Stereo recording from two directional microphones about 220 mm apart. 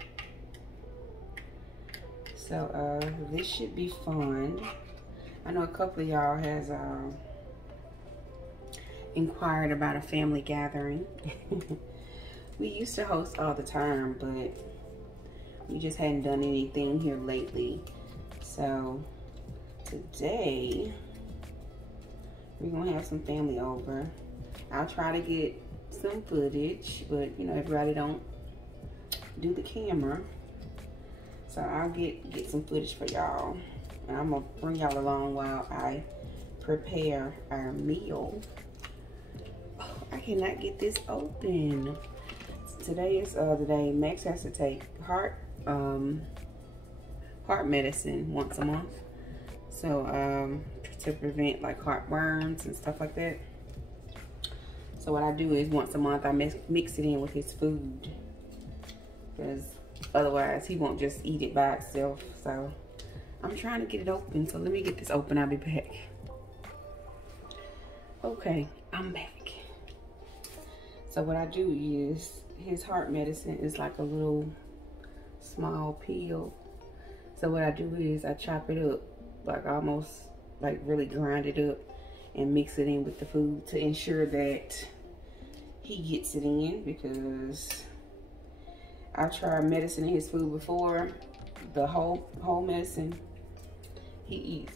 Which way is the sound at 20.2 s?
15° right (ahead or behind).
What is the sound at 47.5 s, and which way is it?
Speech, 5° right (ahead or behind).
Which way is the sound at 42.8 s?
10° right (ahead or behind).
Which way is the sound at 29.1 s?
15° right (ahead or behind).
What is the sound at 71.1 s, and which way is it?
A woman's voice, 20° right (ahead or behind).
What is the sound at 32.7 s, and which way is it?
Speech, 15° right (ahead or behind).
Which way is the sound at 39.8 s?
5° right (ahead or behind).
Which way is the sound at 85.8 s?
15° right (ahead or behind).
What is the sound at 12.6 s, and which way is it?
Speech, 15° right (ahead or behind).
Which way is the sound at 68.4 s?
5° right (ahead or behind).